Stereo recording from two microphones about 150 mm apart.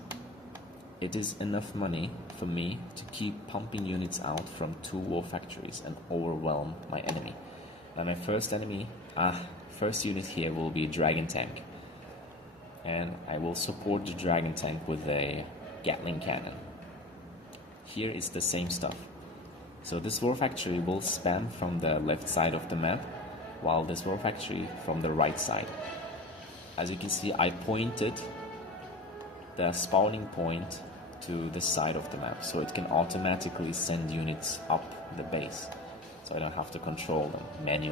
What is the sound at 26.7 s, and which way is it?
Speech, 35° left (ahead or behind).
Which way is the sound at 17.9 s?
40° left (ahead or behind).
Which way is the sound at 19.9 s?
35° left (ahead or behind).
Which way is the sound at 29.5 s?
40° left (ahead or behind).